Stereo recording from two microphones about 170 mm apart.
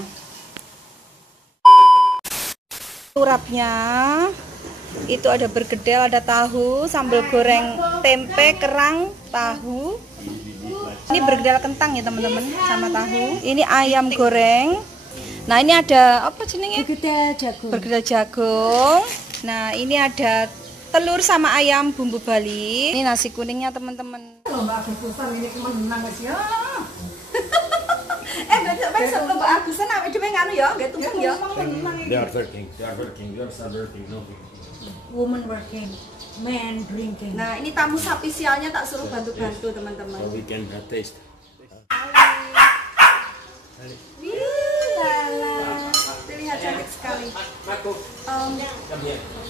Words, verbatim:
Urapnya itu ada bergedel, ada tahu, sambal goreng tempe, kerang, tahu. Ini bergedel kentang ya teman-teman, sama tahu. Ini ayam goreng. Nah ini ada apa jenenge? Bergedel jagung. Bergedel jagung. Nah ini ada telur sama ayam bumbu Bali. Ini nasi kuningnya teman-teman. Kalau Mbak Agusan ini kemenang guys ya. Eh besok Mbak Agusan apa cuma nganu ya, nggak tumpeng ya. They are working, they are working, they are working, no. Woman working, man drinking. Nah ini tamu spesialnya tak suruh bantu-bantu teman-teman. So we can taste. Wih, lala, terlihat cantik sekali. Um,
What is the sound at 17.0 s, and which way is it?
A woman's voice, 25° left (ahead or behind).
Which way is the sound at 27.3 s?
5° left (ahead or behind).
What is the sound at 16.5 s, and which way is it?
A woman's voice, 5° left (ahead or behind).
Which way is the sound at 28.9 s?
5° left (ahead or behind).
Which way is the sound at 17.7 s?
Centre (ahead or behind).